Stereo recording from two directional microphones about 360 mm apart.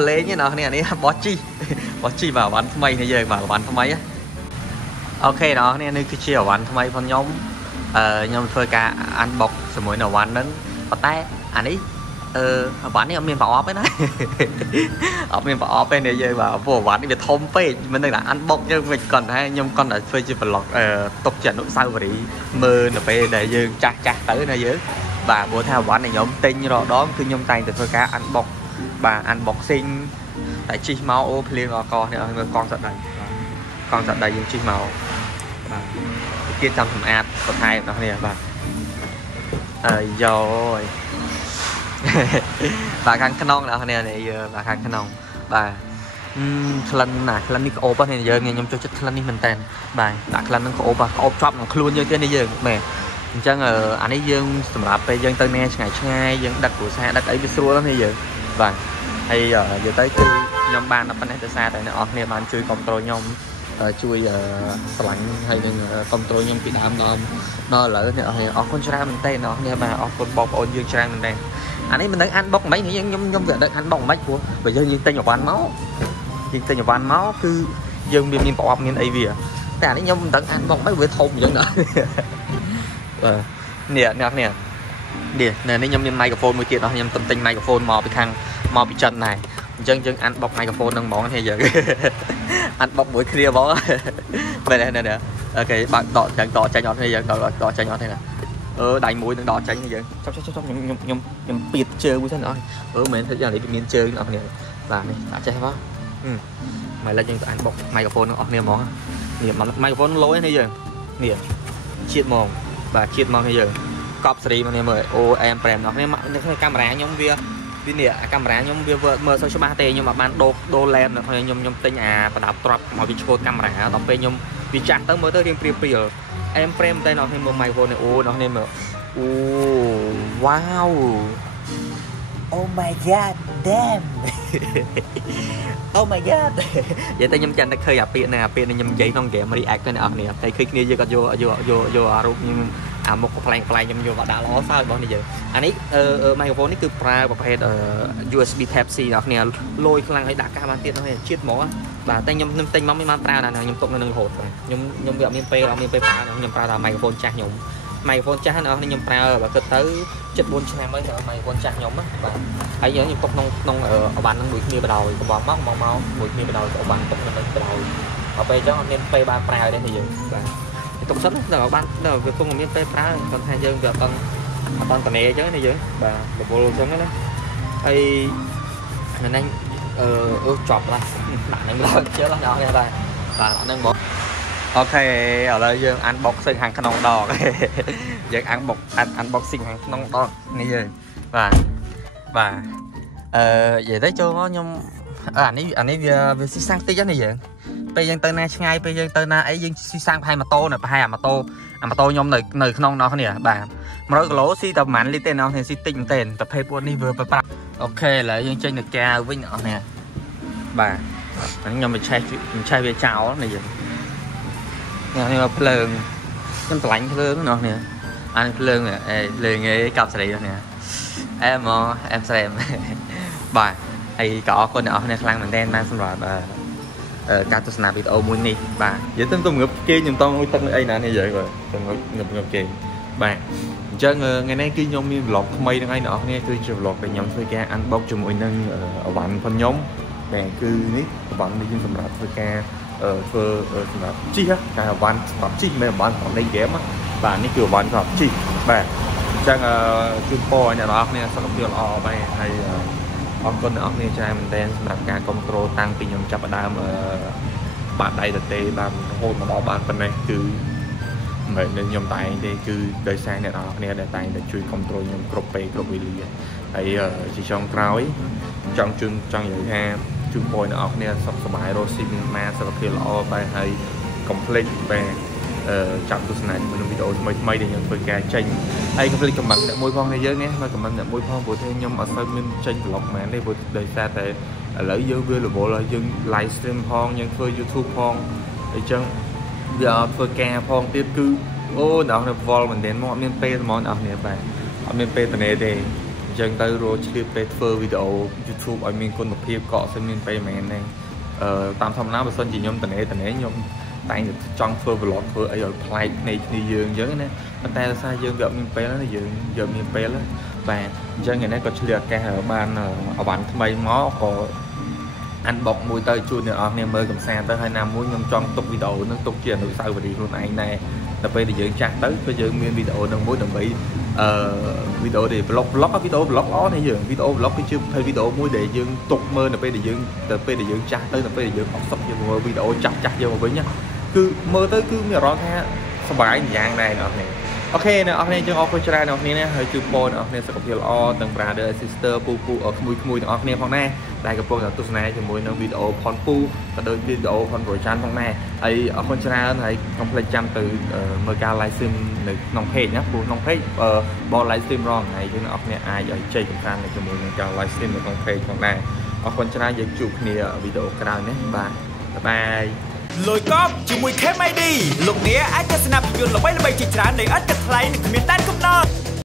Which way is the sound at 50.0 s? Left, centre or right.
Centre.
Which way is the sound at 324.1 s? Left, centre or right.
Centre.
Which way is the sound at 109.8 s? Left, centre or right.
Centre.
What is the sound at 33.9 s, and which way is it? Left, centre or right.
Speech, centre.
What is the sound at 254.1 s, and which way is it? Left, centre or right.
Speech, centre.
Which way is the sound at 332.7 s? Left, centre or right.
Centre.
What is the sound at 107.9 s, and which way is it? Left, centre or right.
Speech, right.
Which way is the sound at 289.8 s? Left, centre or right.
Centre.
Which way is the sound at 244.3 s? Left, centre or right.
Centre.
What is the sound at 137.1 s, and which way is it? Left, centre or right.
Speech, right.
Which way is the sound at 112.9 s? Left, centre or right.
Right.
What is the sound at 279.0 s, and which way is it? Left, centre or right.
Speech, centre.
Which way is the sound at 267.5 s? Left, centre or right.
Centre.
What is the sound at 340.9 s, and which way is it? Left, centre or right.
Speech, centre.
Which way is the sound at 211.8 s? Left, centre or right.
Centre.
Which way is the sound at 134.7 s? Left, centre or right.
Right.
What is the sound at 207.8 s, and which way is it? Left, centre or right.
Speech, centre.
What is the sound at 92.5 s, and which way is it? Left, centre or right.
Speech, centre.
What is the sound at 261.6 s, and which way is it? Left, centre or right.
Speech, centre.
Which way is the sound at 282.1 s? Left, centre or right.
Centre.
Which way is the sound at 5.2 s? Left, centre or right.
Centre.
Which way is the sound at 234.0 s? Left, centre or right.
Centre.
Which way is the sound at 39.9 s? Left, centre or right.
Centre.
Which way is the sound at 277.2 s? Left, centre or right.
Centre.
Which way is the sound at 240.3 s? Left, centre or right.
Centre.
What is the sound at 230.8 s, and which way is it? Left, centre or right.
Speech, centre.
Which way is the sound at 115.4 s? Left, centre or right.
Centre.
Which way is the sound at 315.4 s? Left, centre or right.
Centre.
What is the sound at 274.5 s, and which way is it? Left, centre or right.
Speech, centre.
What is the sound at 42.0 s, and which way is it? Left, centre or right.
Speech, centre.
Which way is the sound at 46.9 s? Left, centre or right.
Centre.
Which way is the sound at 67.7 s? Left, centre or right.
Centre.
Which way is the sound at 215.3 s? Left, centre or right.
Centre.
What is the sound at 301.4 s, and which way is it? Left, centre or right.
Speech, centre.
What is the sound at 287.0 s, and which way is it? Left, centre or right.
Speech, centre.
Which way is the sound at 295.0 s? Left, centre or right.
Centre.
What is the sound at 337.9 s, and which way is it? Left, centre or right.
Speech, centre.